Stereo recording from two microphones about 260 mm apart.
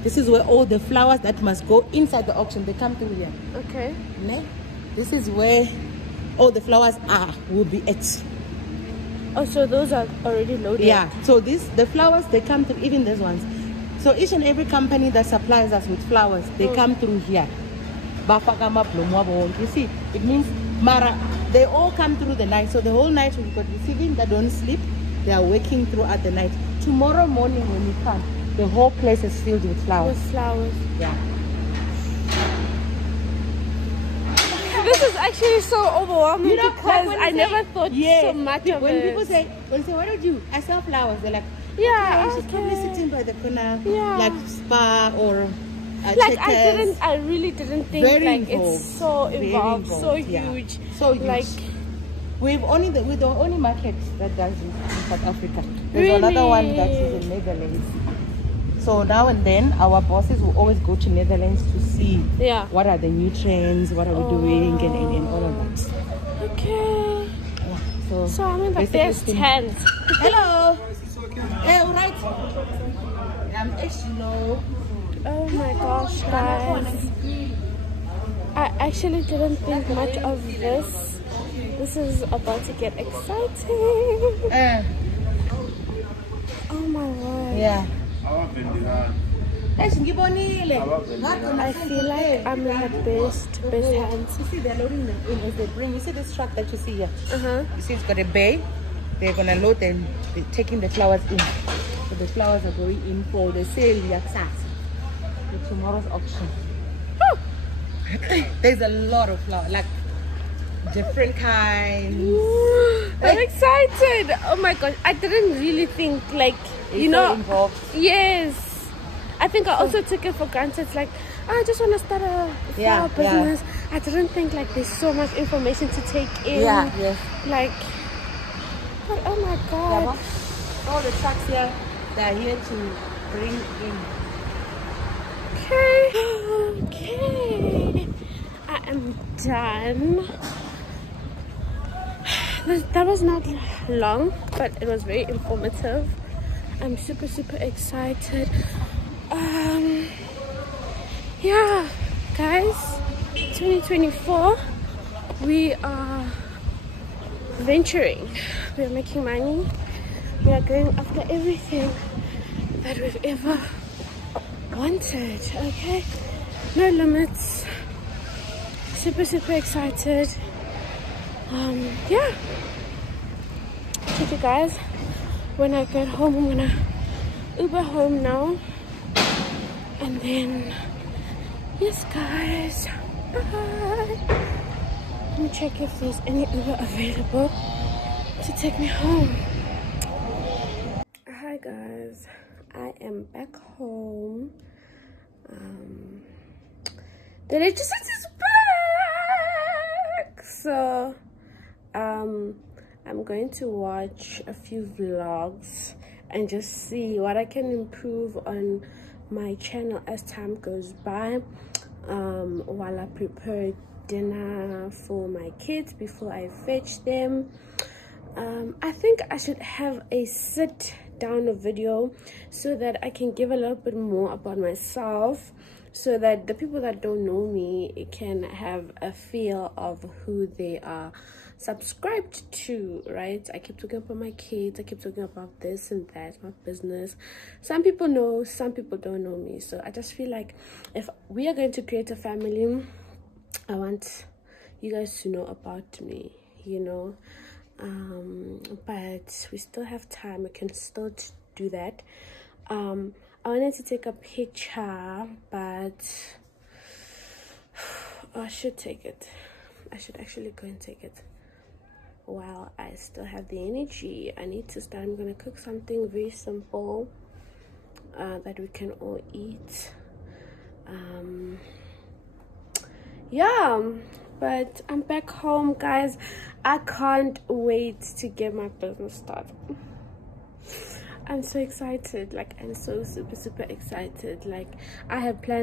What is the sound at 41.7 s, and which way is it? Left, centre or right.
Speech, centre.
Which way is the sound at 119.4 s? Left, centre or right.
Centre.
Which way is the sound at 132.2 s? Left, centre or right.
Right.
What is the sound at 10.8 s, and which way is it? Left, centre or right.
A woman's voice, left.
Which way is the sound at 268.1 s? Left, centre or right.
Centre.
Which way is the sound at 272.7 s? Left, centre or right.
Centre.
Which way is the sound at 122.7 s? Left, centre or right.
Right.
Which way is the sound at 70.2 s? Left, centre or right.
Left.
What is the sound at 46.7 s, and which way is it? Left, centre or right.
Speech, centre.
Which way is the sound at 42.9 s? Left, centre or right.
Left.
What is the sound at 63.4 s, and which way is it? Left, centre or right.
Speech, left.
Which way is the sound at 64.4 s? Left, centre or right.
Centre.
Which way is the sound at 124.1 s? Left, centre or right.
Centre.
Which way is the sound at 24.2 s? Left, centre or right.
Left.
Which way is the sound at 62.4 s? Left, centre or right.
Centre.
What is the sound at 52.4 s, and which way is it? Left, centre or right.
Speech, left.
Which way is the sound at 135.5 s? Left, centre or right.
Centre.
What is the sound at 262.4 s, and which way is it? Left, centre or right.
Speech, centre.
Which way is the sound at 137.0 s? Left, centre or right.
Centre.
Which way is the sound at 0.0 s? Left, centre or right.
Left.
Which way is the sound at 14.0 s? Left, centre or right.
Left.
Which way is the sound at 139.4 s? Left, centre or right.
Centre.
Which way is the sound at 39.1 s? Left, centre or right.
Left.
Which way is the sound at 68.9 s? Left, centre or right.
Centre.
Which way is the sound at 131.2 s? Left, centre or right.
Centre.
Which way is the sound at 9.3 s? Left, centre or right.
Centre.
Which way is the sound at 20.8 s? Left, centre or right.
Left.